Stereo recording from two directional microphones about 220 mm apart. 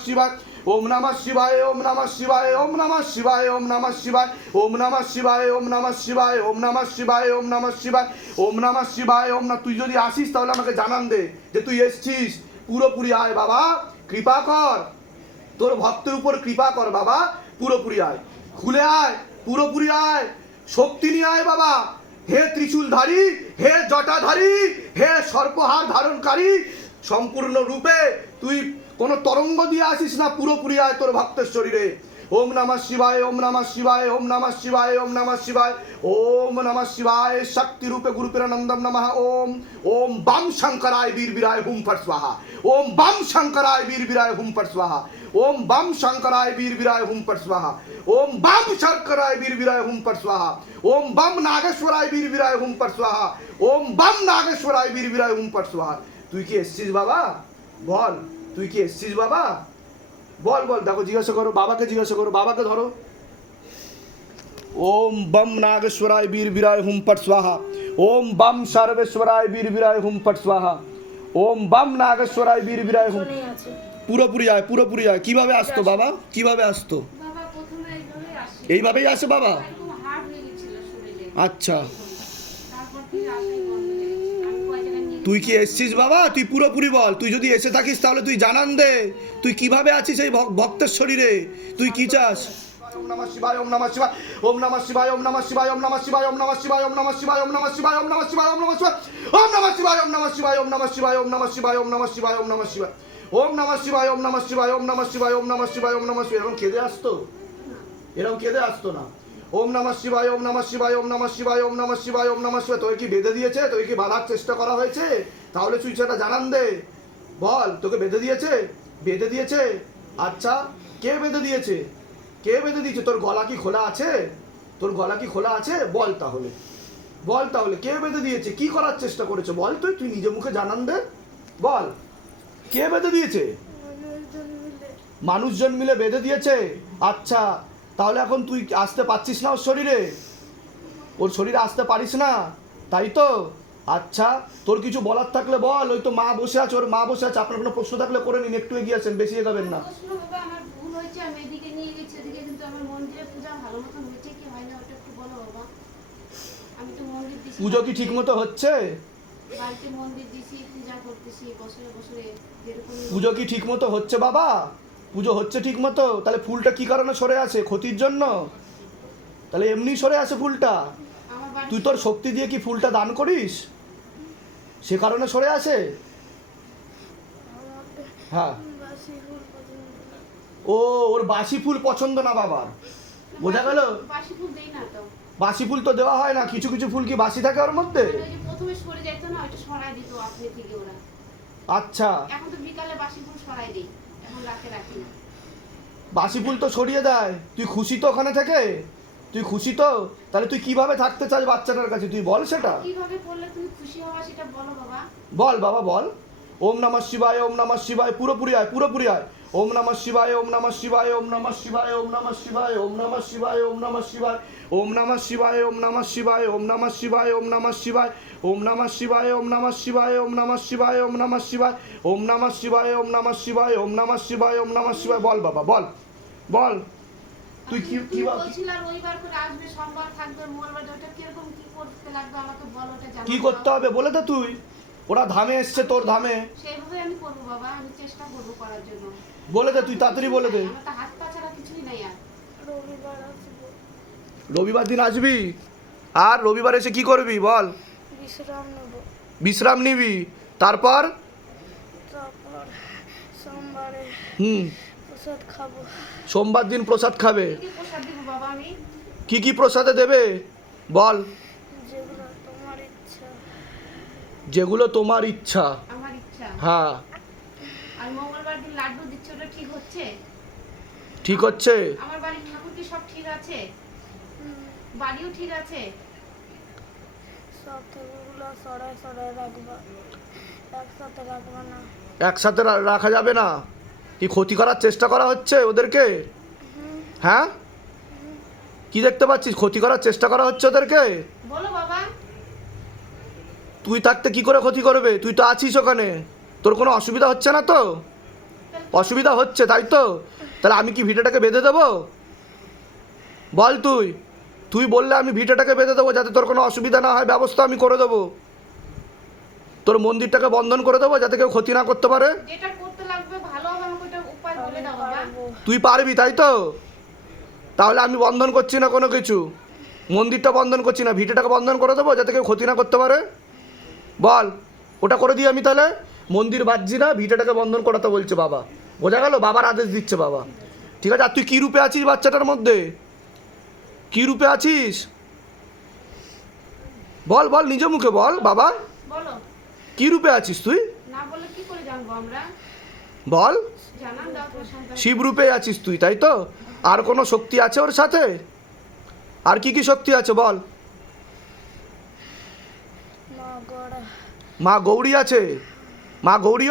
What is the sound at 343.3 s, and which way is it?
Speech, 20° right (ahead or behind).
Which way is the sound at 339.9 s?
25° right (ahead or behind).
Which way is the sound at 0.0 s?
25° right (ahead or behind).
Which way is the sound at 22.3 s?
15° right (ahead or behind).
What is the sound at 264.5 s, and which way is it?
A man's voice, 25° right (ahead or behind).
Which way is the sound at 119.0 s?
20° right (ahead or behind).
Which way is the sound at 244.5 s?
45° right (ahead or behind).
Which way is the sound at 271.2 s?
25° right (ahead or behind).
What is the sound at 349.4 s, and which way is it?
Speech, 20° right (ahead or behind).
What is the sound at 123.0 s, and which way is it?
Speech, 20° right (ahead or behind).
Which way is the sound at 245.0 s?
20° right (ahead or behind).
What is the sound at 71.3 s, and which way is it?
A man's voice, 20° right (ahead or behind).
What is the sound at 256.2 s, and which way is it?
Speech, 25° right (ahead or behind).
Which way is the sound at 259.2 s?
25° right (ahead or behind).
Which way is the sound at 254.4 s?
30° right (ahead or behind).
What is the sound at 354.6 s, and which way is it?
A man's voice, 20° right (ahead or behind).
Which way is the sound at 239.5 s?
30° right (ahead or behind).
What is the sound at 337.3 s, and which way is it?
Speech, 25° right (ahead or behind).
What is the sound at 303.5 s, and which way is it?
A man's voice, 20° right (ahead or behind).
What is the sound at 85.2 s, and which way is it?
A man's voice, 50° right (ahead or behind).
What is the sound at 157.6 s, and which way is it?
Speech, 25° right (ahead or behind).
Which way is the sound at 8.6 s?
10° right (ahead or behind).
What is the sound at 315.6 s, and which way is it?
A man's voice, 20° right (ahead or behind).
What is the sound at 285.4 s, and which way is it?
A man's voice, 20° right (ahead or behind).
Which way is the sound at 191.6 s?
25° right (ahead or behind).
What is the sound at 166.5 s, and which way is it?
Speech, 30° right (ahead or behind).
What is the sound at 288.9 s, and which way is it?
A man's voice, 20° right (ahead or behind).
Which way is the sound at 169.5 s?
30° right (ahead or behind).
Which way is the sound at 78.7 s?
40° right (ahead or behind).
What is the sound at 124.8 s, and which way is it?
A man's voice, 20° right (ahead or behind).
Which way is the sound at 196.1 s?
25° right (ahead or behind).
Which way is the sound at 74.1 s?
35° right (ahead or behind).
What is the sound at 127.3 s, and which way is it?
Speech, 20° right (ahead or behind).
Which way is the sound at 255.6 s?
10° right (ahead or behind).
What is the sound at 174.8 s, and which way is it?
Speech, 25° right (ahead or behind).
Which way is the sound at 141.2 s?
25° right (ahead or behind).